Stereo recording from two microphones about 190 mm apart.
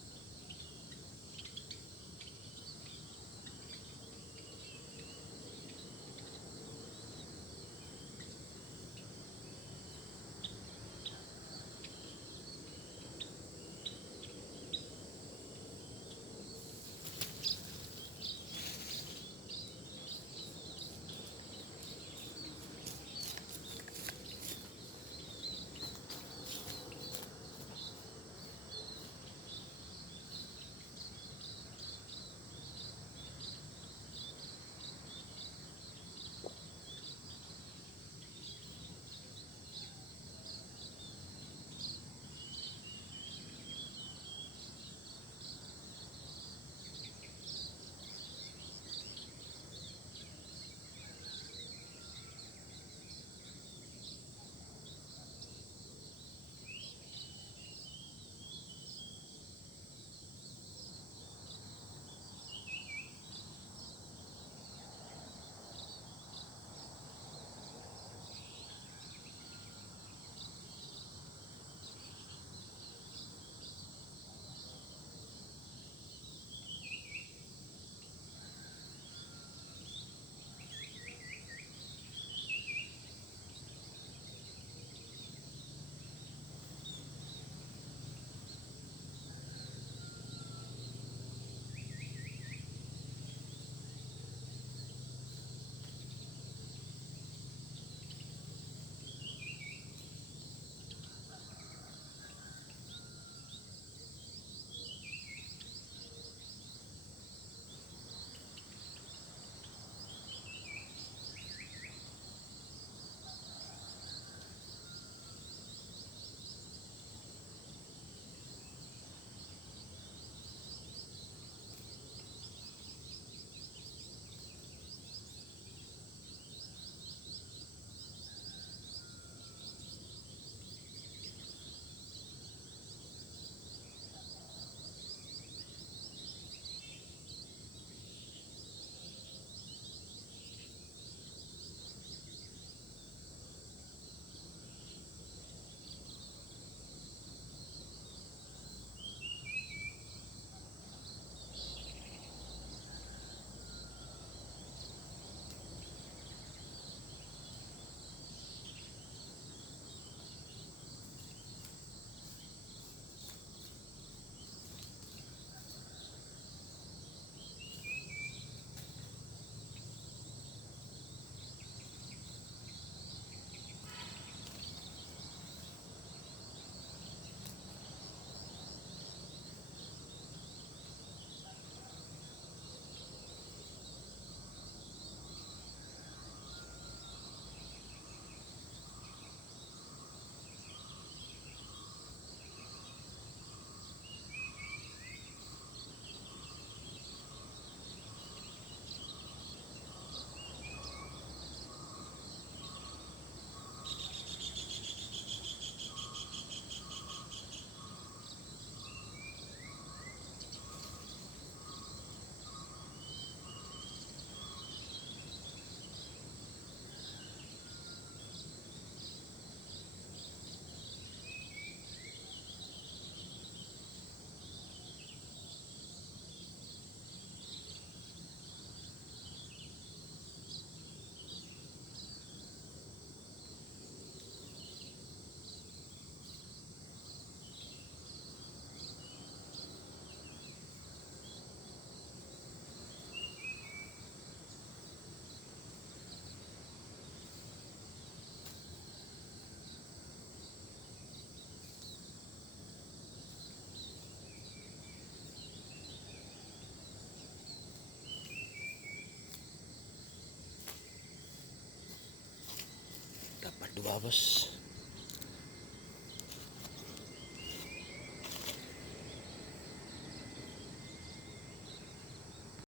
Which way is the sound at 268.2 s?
35° left (ahead or behind).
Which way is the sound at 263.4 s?
55° left (ahead or behind).